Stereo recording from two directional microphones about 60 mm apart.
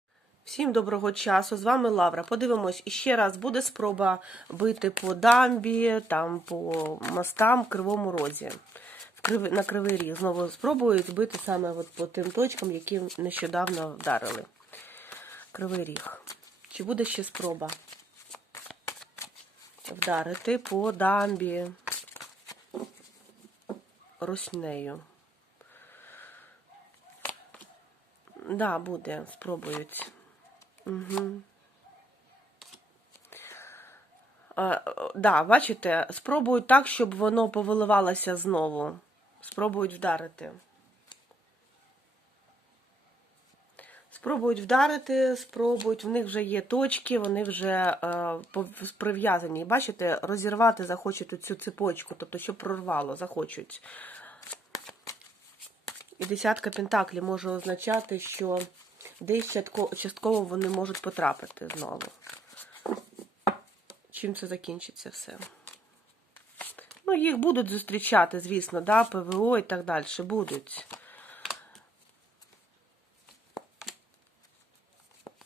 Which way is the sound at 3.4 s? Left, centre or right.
Centre.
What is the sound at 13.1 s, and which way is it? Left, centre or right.
Speech, right.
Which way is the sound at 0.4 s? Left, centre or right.
Centre.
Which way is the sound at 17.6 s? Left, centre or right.
Right.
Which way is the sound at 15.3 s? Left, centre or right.
Left.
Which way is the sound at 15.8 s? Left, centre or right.
Left.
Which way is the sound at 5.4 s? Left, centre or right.
Centre.